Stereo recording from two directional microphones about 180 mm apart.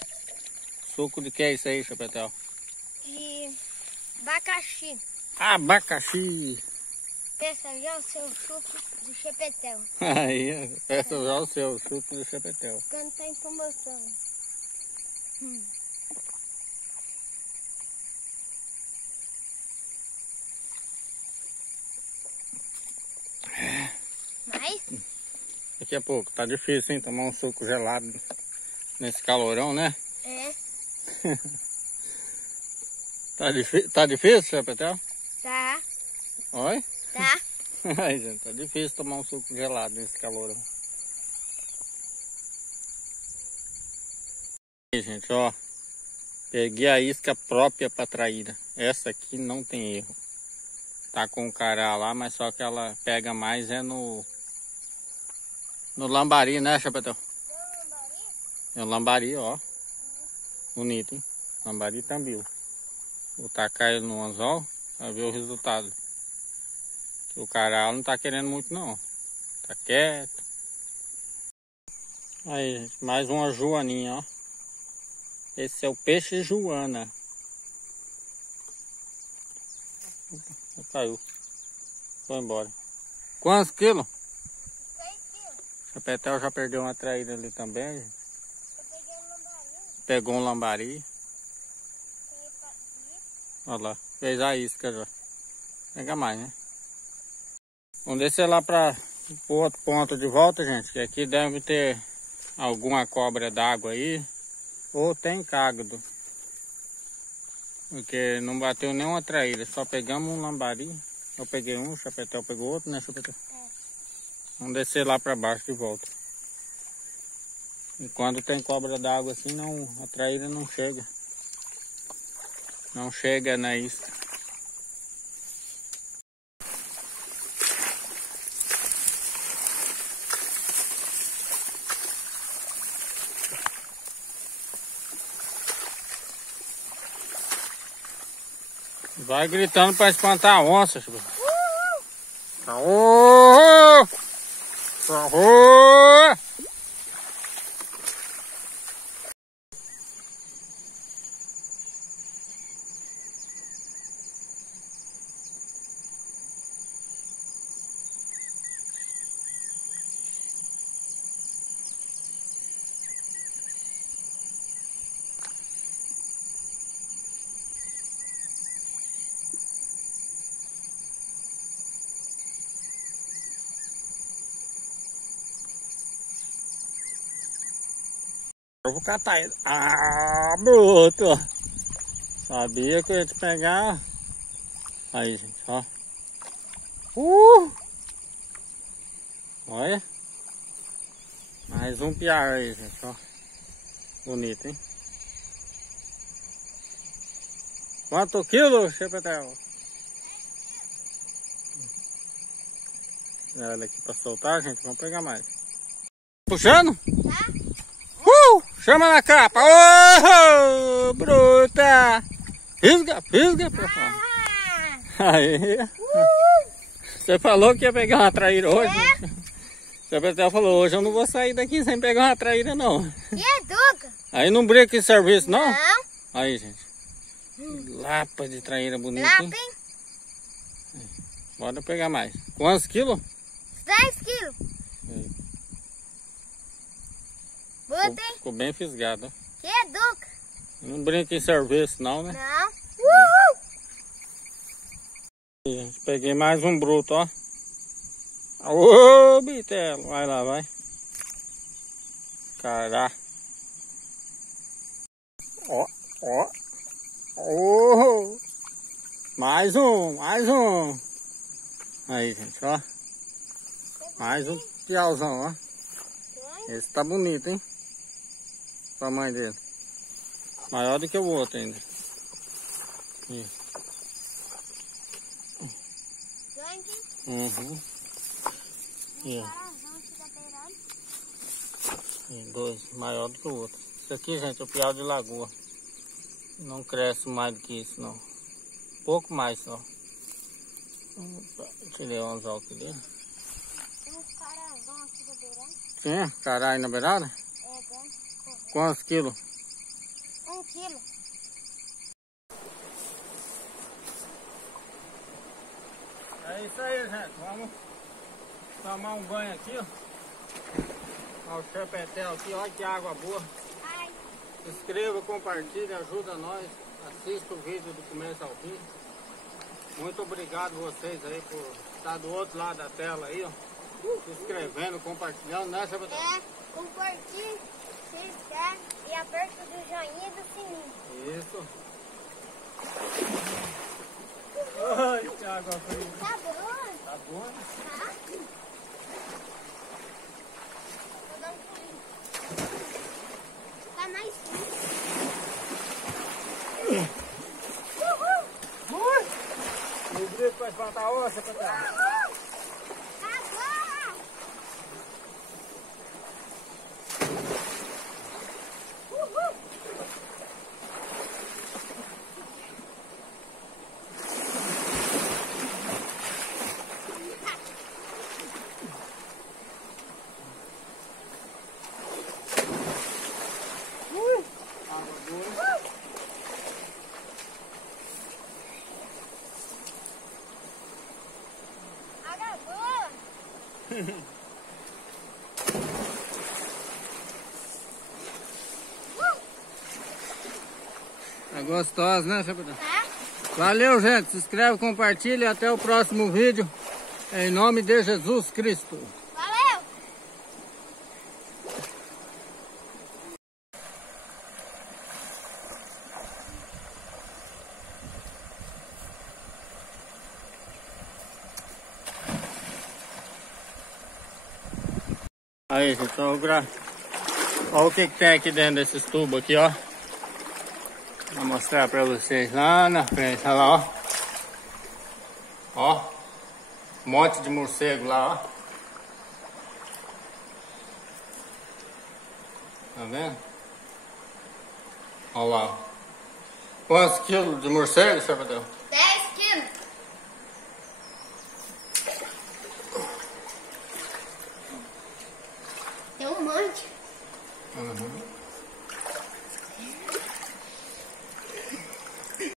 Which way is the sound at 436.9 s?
Centre (ahead or behind).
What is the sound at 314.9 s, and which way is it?
Speech, centre (ahead or behind).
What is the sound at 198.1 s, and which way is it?
Speech, 15° right (ahead or behind).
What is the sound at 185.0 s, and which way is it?
Speech, 20° right (ahead or behind).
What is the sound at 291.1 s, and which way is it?
Speech, 10° right (ahead or behind).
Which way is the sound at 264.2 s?
20° right (ahead or behind).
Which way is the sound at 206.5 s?
Centre (ahead or behind).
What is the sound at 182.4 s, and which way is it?
Speech, 25° right (ahead or behind).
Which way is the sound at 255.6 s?
10° right (ahead or behind).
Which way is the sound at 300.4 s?
Centre (ahead or behind).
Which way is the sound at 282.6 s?
20° right (ahead or behind).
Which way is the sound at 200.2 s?
80° right.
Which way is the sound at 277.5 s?
15° right (ahead or behind).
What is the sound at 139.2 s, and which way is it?
Speech, centre (ahead or behind).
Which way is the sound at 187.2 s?
20° right (ahead or behind).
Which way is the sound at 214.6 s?
30° right (ahead or behind).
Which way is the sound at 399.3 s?
Centre (ahead or behind).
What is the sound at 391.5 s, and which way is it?
Speech, 5° left (ahead or behind).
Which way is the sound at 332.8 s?
10° right (ahead or behind).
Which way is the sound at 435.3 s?
Centre (ahead or behind).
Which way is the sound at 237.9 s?
5° right (ahead or behind).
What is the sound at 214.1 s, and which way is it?
Cat, 25° right (ahead or behind).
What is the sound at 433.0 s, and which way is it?
A man's voice, centre (ahead or behind).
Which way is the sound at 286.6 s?
20° right (ahead or behind).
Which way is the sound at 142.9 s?
Centre (ahead or behind).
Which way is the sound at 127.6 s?
10° right (ahead or behind).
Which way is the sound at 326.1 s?
20° right (ahead or behind).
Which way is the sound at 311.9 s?
Centre (ahead or behind).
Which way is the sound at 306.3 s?
10° left (ahead or behind).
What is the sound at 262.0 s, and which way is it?
Speech, 20° right (ahead or behind).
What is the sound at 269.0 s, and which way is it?
Speech, 15° right (ahead or behind).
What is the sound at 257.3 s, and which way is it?
Speech, 20° right (ahead or behind).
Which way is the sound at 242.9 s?
10° right (ahead or behind).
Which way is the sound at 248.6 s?
Centre (ahead or behind).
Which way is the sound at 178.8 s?
20° right (ahead or behind).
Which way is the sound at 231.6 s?
Centre (ahead or behind).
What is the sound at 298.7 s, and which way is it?
Speech, 15° right (ahead or behind).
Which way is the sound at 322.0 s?
Centre (ahead or behind).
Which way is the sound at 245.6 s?
5° left (ahead or behind).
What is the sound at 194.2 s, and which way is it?
Speech, 20° right (ahead or behind).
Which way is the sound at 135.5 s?
10° left (ahead or behind).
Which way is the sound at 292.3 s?
30° right (ahead or behind).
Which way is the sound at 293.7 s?
Centre (ahead or behind).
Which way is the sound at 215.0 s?
10° left (ahead or behind).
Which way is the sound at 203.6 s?
15° right (ahead or behind).